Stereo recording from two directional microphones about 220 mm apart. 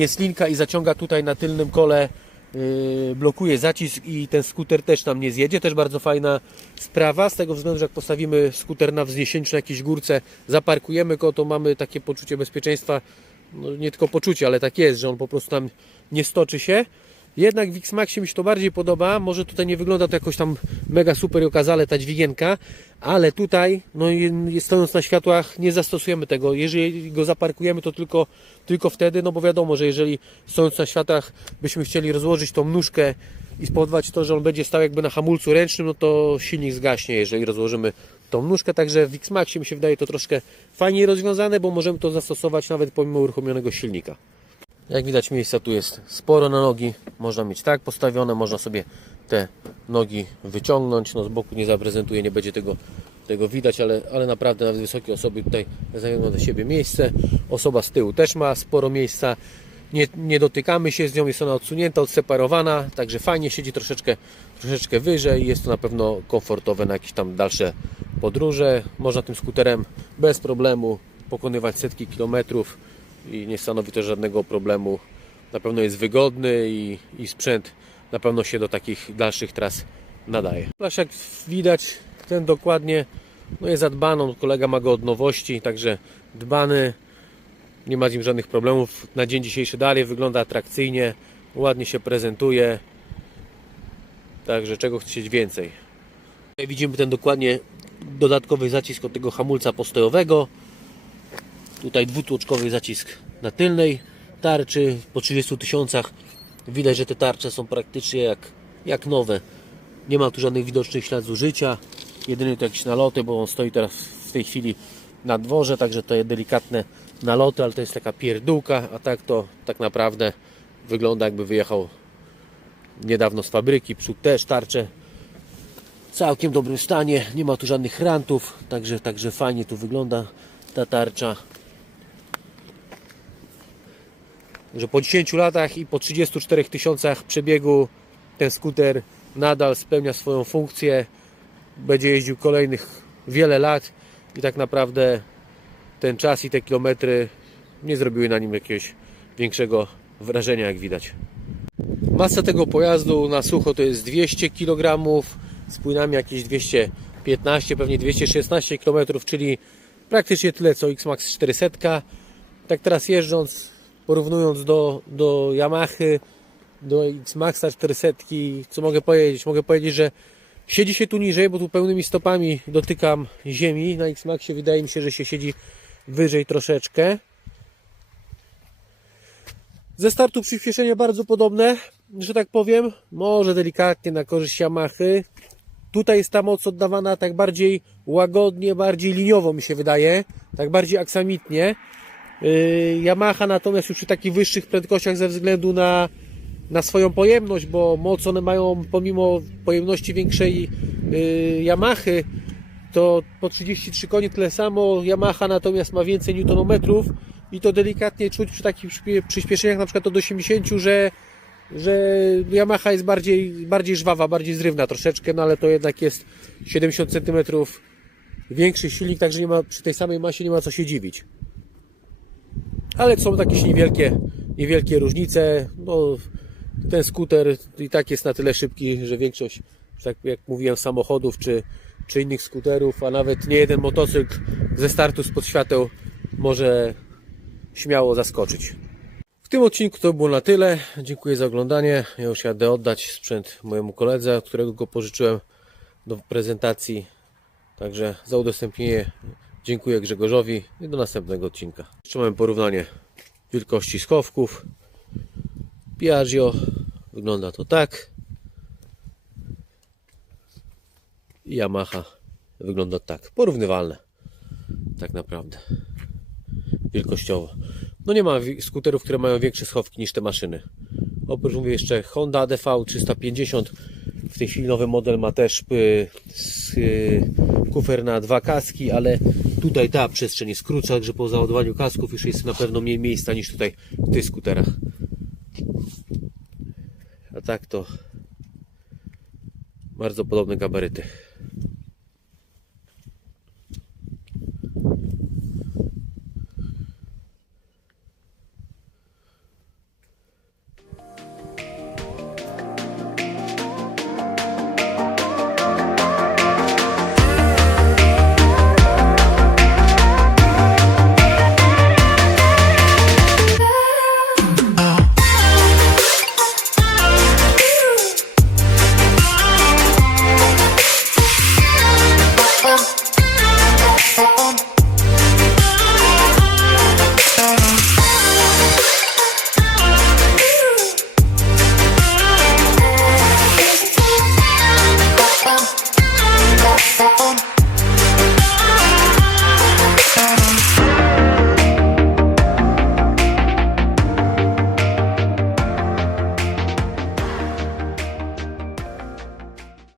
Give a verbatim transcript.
Jest linka i zaciąga tutaj na tylnym kole, yy, blokuje zacisk i ten skuter też tam nie zjedzie. Też bardzo fajna sprawa, z tego względu, że jak postawimy skuter na wzniesieniu czy na jakiejś górce, zaparkujemy go, to mamy takie poczucie bezpieczeństwa, no nie tylko poczucie, ale tak jest, że on po prostu tam nie stoczy się. Jednak w X-Maxie mi się to bardziej podoba, może tutaj nie wygląda to jakoś tam mega super i okazale ta dźwigienka, ale tutaj, no stojąc na światłach, nie zastosujemy tego. Jeżeli go zaparkujemy, to tylko, tylko wtedy, no bo wiadomo, że jeżeli stojąc na światłach byśmy chcieli rozłożyć tą nóżkę i spowodować to, że on będzie stał jakby na hamulcu ręcznym, no to silnik zgaśnie, jeżeli rozłożymy tą nóżkę. Także w X-Maxie mi się wydaje to troszkę fajniej rozwiązane, bo możemy to zastosować nawet pomimo uruchomionego silnika. Jak widać, miejsca tu jest sporo na nogi, można mieć tak postawione, można sobie te nogi wyciągnąć, no z boku nie zaprezentuję, nie będzie tego, tego widać, ale, ale naprawdę nawet wysokie osoby tutaj zajmują dla siebie miejsce. Osoba z tyłu też ma sporo miejsca, nie, nie dotykamy się z nią, jest ona odsunięta, odseparowana, także fajnie siedzi troszeczkę, troszeczkę wyżej, jest to na pewno komfortowe na jakieś tam dalsze podróże. Można tym skuterem bez problemu pokonywać setki kilometrów i nie stanowi to żadnego problemu. Na pewno jest wygodny i, i sprzęt na pewno się do takich dalszych tras nadaje. Jak widać, ten dokładnie no jest zadbany, kolega ma go od nowości, także dbany, nie ma z nim żadnych problemów. Na dzień dzisiejszy dalej wygląda atrakcyjnie, ładnie się prezentuje, także czego chcieć więcej. Tutaj widzimy ten dokładnie dodatkowy zacisk od tego hamulca postojowego. Tutaj dwutłoczkowy zacisk na tylnej tarczy. Po trzydziestu tysiącach widać, że te tarcze są praktycznie jak, jak nowe. Nie ma tu żadnych widocznych śladów zużycia. Jedynie to jakieś naloty, bo on stoi teraz w tej chwili na dworze, także to jest delikatne naloty, ale to jest taka pierdółka, a tak to tak naprawdę wygląda, jakby wyjechał niedawno z fabryki. Przód też, tarcze w całkiem dobrym stanie, nie ma tu żadnych rantów, także, także fajnie tu wygląda ta tarcza. Że po dziesięciu latach i po trzydziestu czterech tysiącach przebiegu ten skuter nadal spełnia swoją funkcję, będzie jeździł kolejnych wiele lat i tak naprawdę ten czas i te kilometry nie zrobiły na nim jakiegoś większego wrażenia, jak widać. Masa tego pojazdu na sucho to jest dwieście kilogramów, z płynami jakieś dwieście piętnaście, pewnie dwieście szesnaście kilometrów, czyli praktycznie tyle co X-Max czterysta. Tak teraz jeżdżąc, porównując do, do Yamahy, do X-Maxa czterysta, co mogę powiedzieć? Mogę powiedzieć, że siedzi się tu niżej, bo tu pełnymi stopami dotykam ziemi. Na X-Maxie wydaje mi się, że się siedzi wyżej troszeczkę. Ze startu przyspieszenie bardzo podobne, że tak powiem, może delikatnie na korzyść Yamahy. Tutaj jest ta moc oddawana tak bardziej łagodnie, bardziej liniowo mi się wydaje, tak bardziej aksamitnie. Yy, Yamaha natomiast już przy takich wyższych prędkościach ze względu na, na swoją pojemność, bo moc one mają pomimo pojemności większej yy, Yamahy, to po trzydzieści trzy konie tyle samo. Yamaha natomiast ma więcej newtonometrów i to delikatnie czuć przy takich przyspieszeniach, na przykład od osiemdziesięciu, że, że Yamaha jest bardziej, bardziej żwawa, bardziej zrywna troszeczkę, no ale to jednak jest siedemdziesiąt centymetrów większy silnik, także nie ma, przy tej samej masie nie ma co się dziwić. Ale są jakieś niewielkie, niewielkie różnice. No, ten skuter i tak jest na tyle szybki, że większość, tak jak mówiłem, samochodów czy, czy innych skuterów, a nawet nie jeden motocykl ze startu spod świateł może śmiało zaskoczyć. W tym odcinku to było na tyle. Dziękuję za oglądanie. Ja już jadę oddać sprzęt mojemu koledze, od którego go pożyczyłem do prezentacji. Także za udostępnienie dziękuję Grzegorzowi i do następnego odcinka. Jeszcze mamy porównanie wielkości schowków. Piaggio wygląda to tak. I Yamaha wygląda tak. Porównywalne tak naprawdę wielkościowo. No nie ma skuterów, które mają większe schowki niż te maszyny. Oprócz, mówię, jeszcze Honda A D V trzysta pięćdziesiąt. W tej chwili nowy model ma też y, y, kufer na dwa kaski, ale tutaj ta przestrzeń jest krótsza, także po załadowaniu kasków już jest na pewno mniej miejsca niż tutaj w tych skuterach. A tak to bardzo podobne gabaryty.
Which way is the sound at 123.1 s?
5° right (ahead or behind).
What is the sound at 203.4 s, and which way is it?
Speech, 10° left (ahead or behind).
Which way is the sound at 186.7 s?
15° right (ahead or behind).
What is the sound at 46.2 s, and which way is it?
Speech, 5° right (ahead or behind).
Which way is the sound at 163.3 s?
15° right (ahead or behind).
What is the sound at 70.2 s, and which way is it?
Speech, 20° right (ahead or behind).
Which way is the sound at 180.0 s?
10° right (ahead or behind).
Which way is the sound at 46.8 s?
5° right (ahead or behind).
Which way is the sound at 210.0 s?
Centre (ahead or behind).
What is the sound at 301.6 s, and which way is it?
Music, centre (ahead or behind).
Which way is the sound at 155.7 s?
10° right (ahead or behind).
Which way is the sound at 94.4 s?
5° right (ahead or behind).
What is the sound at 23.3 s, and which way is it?
Speech, 10° right (ahead or behind).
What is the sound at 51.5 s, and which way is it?
Speech, 45° right (ahead or behind).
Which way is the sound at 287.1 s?
Centre (ahead or behind).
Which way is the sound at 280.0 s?
Centre (ahead or behind).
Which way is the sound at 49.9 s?
Centre (ahead or behind).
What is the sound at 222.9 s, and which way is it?
Speech, 10° right (ahead or behind).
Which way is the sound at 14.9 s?
15° right (ahead or behind).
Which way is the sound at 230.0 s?
10° right (ahead or behind).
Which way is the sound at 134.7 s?
10° right (ahead or behind).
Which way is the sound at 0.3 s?
Centre (ahead or behind).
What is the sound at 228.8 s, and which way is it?
Speech, 25° right (ahead or behind).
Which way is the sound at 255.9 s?
Centre (ahead or behind).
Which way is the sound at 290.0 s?
Centre (ahead or behind).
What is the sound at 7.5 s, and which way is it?
Speech, 15° left (ahead or behind).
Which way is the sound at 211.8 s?
15° left (ahead or behind).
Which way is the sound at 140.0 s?
5° right (ahead or behind).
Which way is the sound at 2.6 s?
20° left (ahead or behind).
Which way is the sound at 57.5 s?
10° right (ahead or behind).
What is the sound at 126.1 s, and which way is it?
Speech, 5° right (ahead or behind).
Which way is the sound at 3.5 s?
Centre (ahead or behind).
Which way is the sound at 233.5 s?
10° right (ahead or behind).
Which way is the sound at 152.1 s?
5° right (ahead or behind).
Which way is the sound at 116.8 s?
10° right (ahead or behind).